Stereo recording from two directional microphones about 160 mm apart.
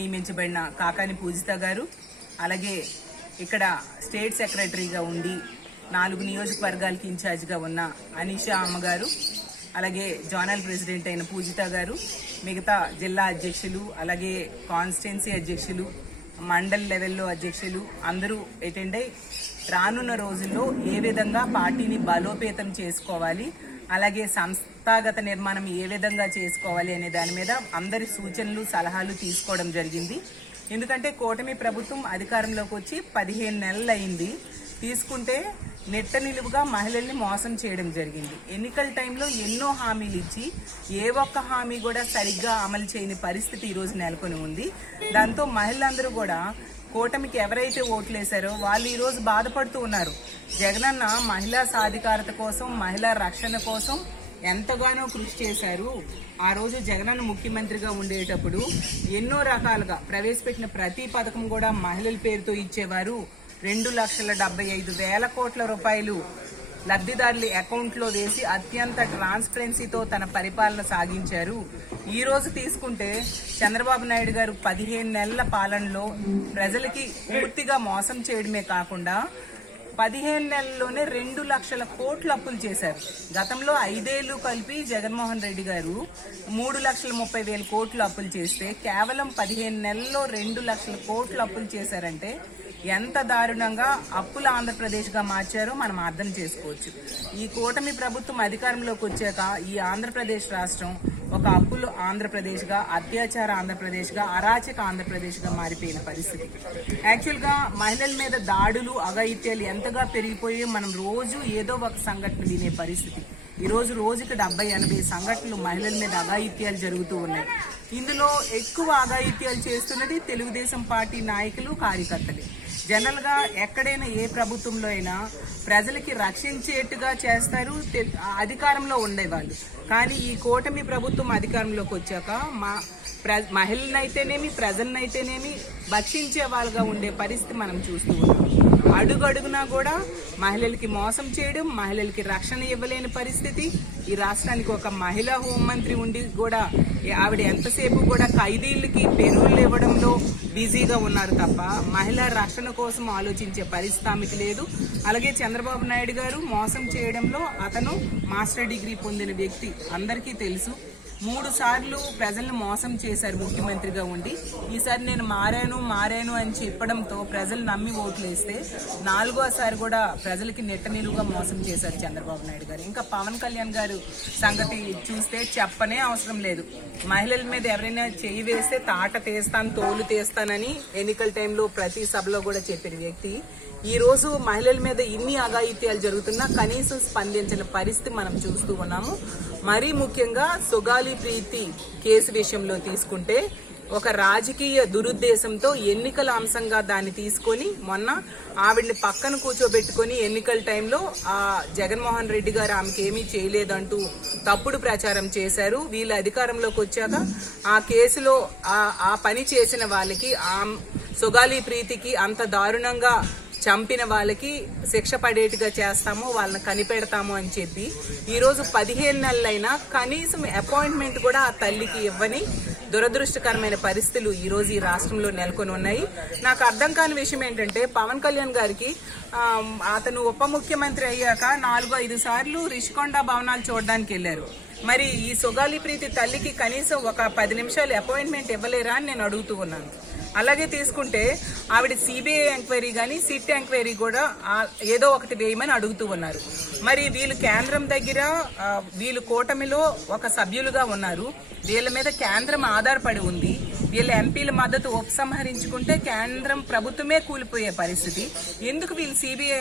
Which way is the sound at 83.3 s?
10° left (ahead or behind).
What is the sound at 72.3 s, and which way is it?
Speech, 10° left (ahead or behind).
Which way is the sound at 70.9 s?
10° right (ahead or behind).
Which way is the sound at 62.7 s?
15° left (ahead or behind).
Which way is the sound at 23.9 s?
10° left (ahead or behind).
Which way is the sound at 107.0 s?
10° left (ahead or behind).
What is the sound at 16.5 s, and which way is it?
A woman's voice, 5° left (ahead or behind).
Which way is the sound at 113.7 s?
15° left (ahead or behind).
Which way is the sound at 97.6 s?
10° left (ahead or behind).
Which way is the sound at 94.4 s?
10° left (ahead or behind).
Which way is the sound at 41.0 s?
15° left (ahead or behind).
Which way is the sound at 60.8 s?
40° left (ahead or behind).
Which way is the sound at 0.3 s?
15° left (ahead or behind).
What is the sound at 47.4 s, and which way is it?
A woman's voice, 15° left (ahead or behind).